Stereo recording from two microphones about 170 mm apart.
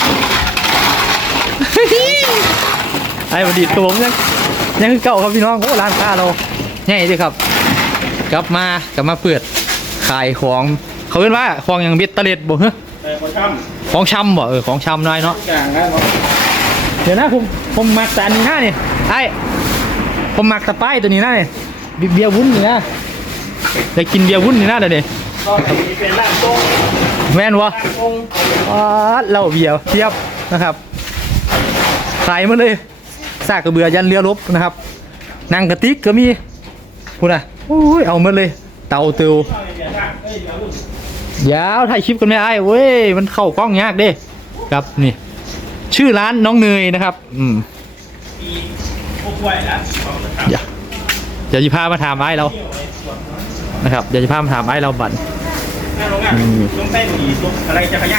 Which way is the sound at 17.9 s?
15° right (ahead or behind).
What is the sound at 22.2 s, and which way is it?
Speech, 25° left (ahead or behind).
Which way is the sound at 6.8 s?
5° right (ahead or behind).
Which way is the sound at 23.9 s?
Centre (ahead or behind).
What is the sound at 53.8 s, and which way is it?
Speech, 5° right (ahead or behind).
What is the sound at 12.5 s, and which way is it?
A man's voice, 15° left (ahead or behind).